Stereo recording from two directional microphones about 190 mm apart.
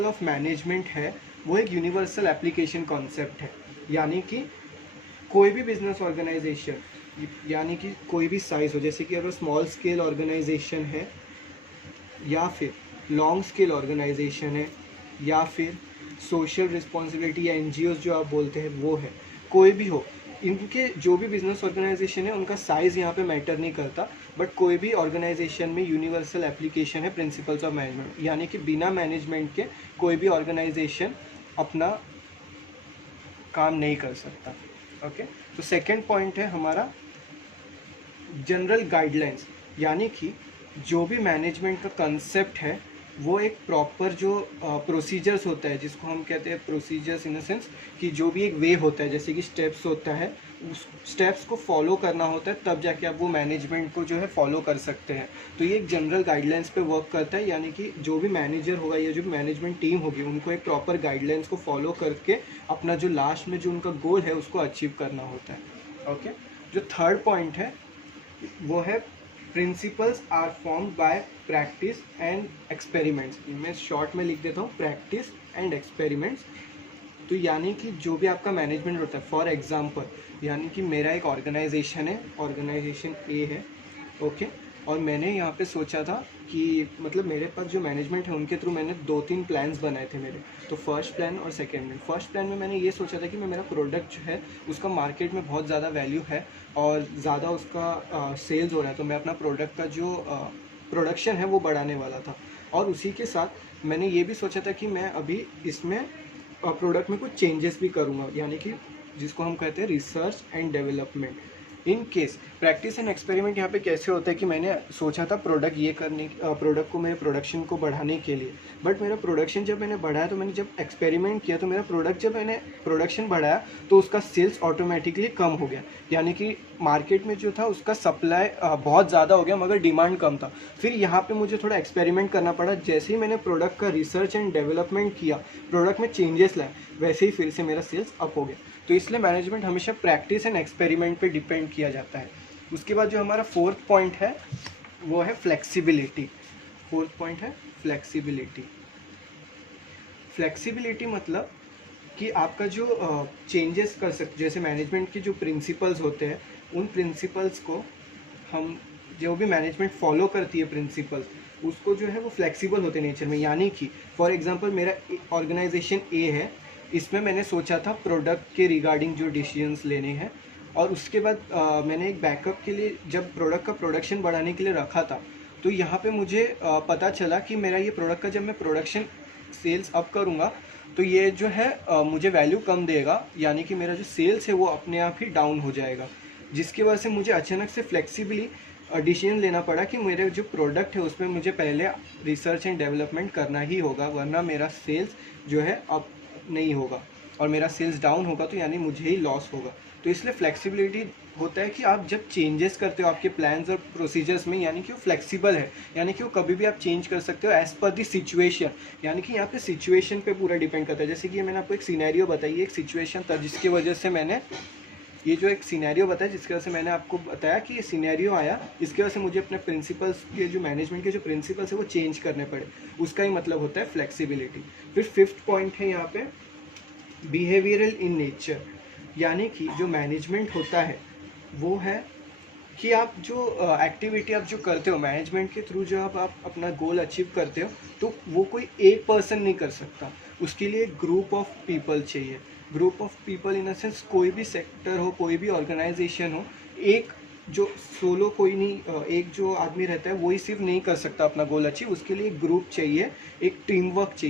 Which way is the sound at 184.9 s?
35° left (ahead or behind).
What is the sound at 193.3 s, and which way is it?
Speech, 45° left (ahead or behind).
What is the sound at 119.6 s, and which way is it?
Speech, 20° left (ahead or behind).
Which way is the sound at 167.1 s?
40° left (ahead or behind).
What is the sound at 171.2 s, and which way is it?
Speech, 40° left (ahead or behind).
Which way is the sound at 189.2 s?
35° left (ahead or behind).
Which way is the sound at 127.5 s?
20° left (ahead or behind).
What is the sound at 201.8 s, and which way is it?
Speech, 55° left (ahead or behind).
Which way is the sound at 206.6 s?
40° left (ahead or behind).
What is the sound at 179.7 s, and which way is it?
Speech, 40° left (ahead or behind).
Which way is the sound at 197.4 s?
40° left (ahead or behind).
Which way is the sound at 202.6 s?
40° left (ahead or behind).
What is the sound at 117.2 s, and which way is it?
Speech, 25° left (ahead or behind).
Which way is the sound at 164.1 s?
35° left (ahead or behind).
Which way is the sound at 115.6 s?
25° left (ahead or behind).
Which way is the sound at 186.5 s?
40° left (ahead or behind).